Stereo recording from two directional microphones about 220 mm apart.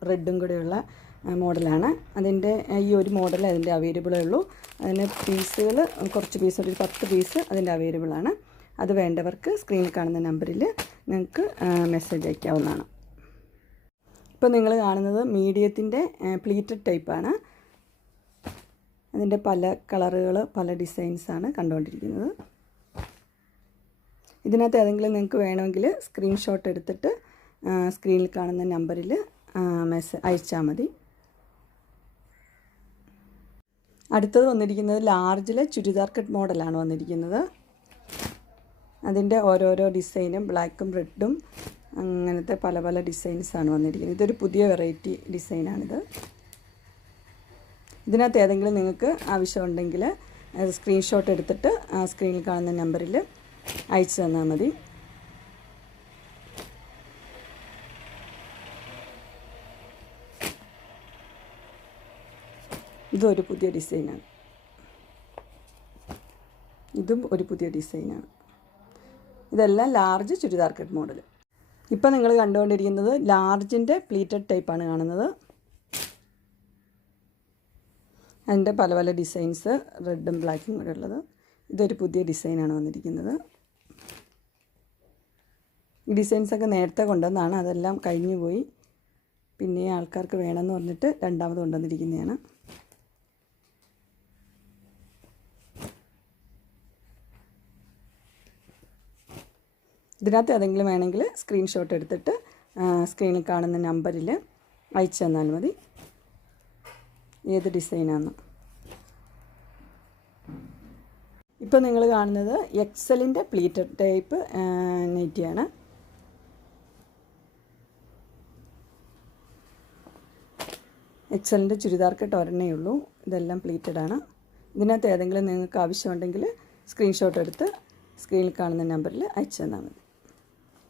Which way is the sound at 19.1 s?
15° left (ahead or behind).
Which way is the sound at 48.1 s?
20° left (ahead or behind).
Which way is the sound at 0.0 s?
15° left (ahead or behind).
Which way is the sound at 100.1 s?
20° left (ahead or behind).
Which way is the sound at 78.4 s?
20° left (ahead or behind).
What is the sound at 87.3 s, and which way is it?
Speech, 20° left (ahead or behind).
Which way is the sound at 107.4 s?
20° left (ahead or behind).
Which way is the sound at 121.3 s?
20° left (ahead or behind).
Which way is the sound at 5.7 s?
15° left (ahead or behind).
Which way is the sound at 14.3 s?
15° left (ahead or behind).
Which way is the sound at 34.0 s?
20° left (ahead or behind).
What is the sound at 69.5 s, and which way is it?
A woman's voice, 20° left (ahead or behind).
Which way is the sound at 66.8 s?
20° left (ahead or behind).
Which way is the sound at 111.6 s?
25° left (ahead or behind).